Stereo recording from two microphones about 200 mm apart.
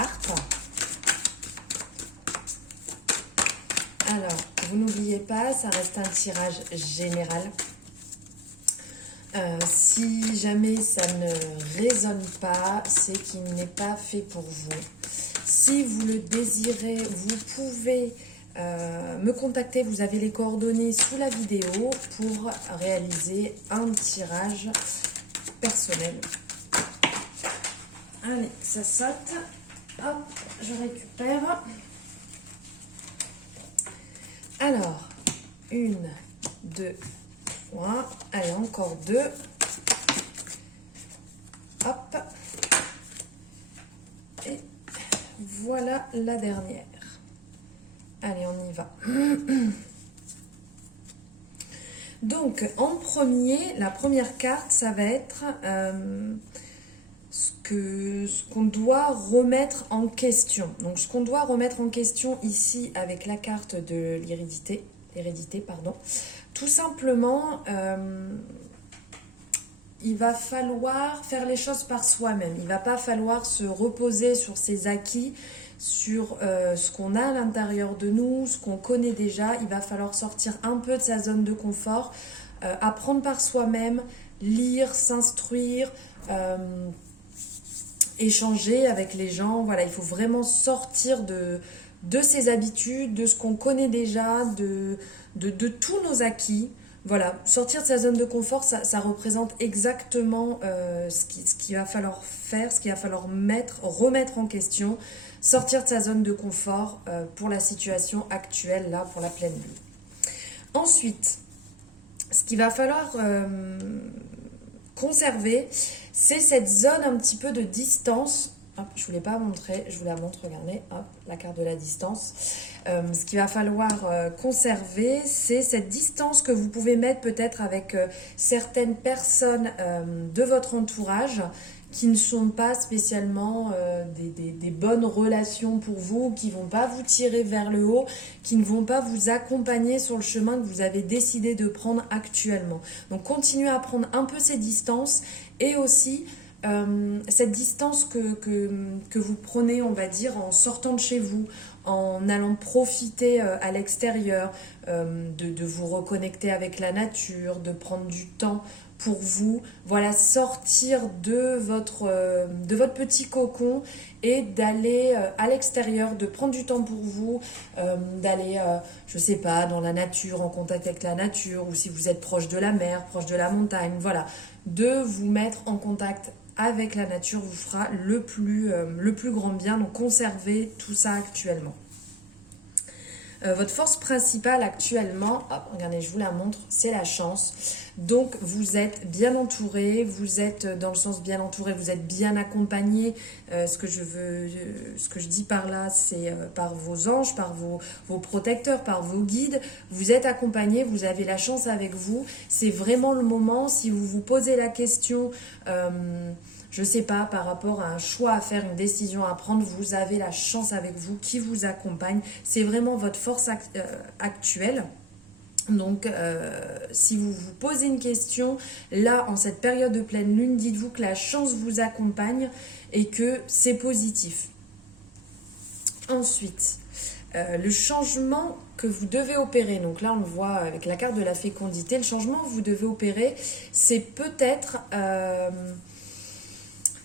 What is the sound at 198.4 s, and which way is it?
Speech, 45° left (ahead or behind).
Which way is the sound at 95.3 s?
45° left (ahead or behind).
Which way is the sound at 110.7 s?
45° left (ahead or behind).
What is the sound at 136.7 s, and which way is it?
A woman's voice, 35° left (ahead or behind).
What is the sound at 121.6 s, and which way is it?
A woman's voice, 30° left (ahead or behind).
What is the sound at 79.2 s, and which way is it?
A woman's voice, 40° left (ahead or behind).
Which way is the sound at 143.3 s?
40° left (ahead or behind).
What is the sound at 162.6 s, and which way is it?
A woman's voice, 40° left (ahead or behind).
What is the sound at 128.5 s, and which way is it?
A woman's voice, 35° left (ahead or behind).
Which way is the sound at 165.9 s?
40° left (ahead or behind).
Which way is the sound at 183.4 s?
50° left (ahead or behind).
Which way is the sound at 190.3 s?
45° left (ahead or behind).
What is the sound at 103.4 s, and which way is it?
Speech, 40° left (ahead or behind).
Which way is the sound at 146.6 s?
40° left (ahead or behind).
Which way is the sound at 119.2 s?
40° left (ahead or behind).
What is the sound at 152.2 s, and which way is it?
A woman's voice, 40° left (ahead or behind).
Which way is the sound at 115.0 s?
40° left (ahead or behind).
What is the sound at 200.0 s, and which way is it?
A woman's voice, 40° left (ahead or behind).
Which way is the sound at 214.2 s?
45° left (ahead or behind).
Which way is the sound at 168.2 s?
35° left (ahead or behind).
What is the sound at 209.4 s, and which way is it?
A woman's voice, 40° left (ahead or behind).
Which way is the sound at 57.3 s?
45° left (ahead or behind).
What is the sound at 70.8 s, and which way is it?
A woman's voice, 40° left (ahead or behind).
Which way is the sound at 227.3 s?
45° left (ahead or behind).